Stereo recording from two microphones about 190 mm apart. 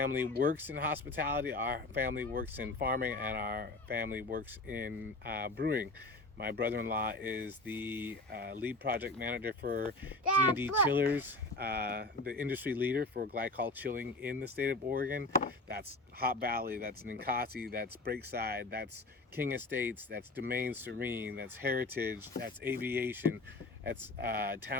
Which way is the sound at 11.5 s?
55° right (ahead or behind).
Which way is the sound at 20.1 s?
60° right (ahead or behind).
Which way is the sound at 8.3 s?
55° right (ahead or behind).